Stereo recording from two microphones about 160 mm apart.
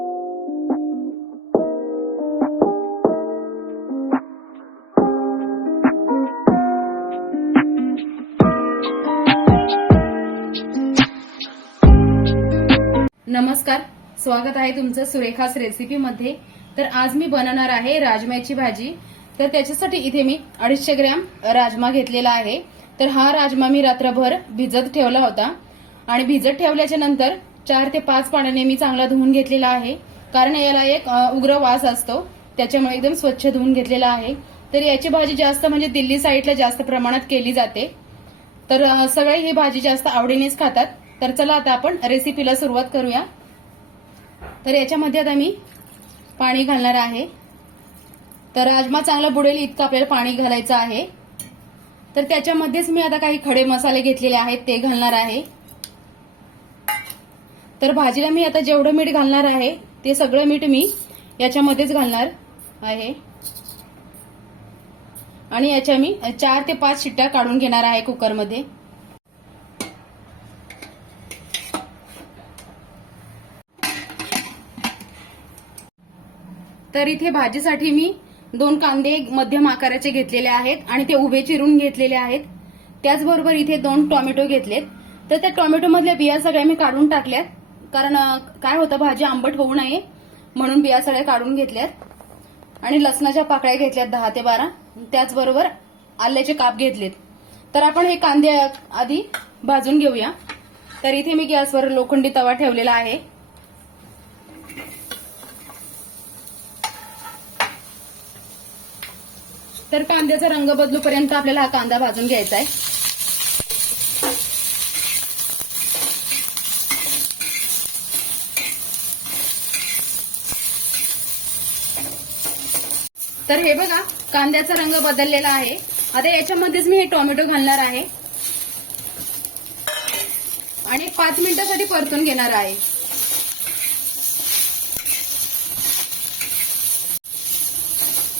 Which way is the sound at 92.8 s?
50° right (ahead or behind).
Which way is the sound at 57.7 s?
50° right (ahead or behind).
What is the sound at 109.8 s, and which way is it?
A woman's voice, 90° right.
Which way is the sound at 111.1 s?
60° right (ahead or behind).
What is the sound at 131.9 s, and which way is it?
A woman's voice, 55° right (ahead or behind).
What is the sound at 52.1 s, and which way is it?
A woman's voice, 55° right (ahead or behind).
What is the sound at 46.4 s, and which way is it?
A woman's voice, 55° right (ahead or behind).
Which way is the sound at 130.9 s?
55° right (ahead or behind).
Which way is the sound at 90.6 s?
50° right (ahead or behind).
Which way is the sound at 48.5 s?
55° right (ahead or behind).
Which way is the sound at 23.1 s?
55° right (ahead or behind).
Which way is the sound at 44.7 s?
60° right (ahead or behind).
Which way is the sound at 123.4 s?
60° right (ahead or behind).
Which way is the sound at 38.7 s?
55° right (ahead or behind).